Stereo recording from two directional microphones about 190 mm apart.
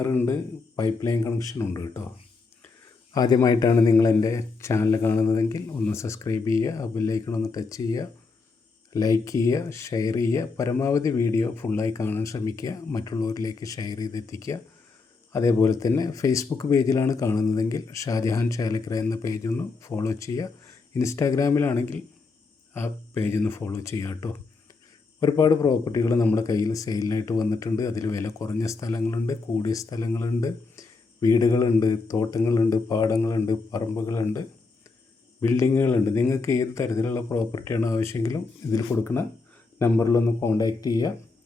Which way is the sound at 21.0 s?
15° left (ahead or behind).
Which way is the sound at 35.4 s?
15° left (ahead or behind).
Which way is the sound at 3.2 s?
20° left (ahead or behind).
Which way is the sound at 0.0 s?
10° left (ahead or behind).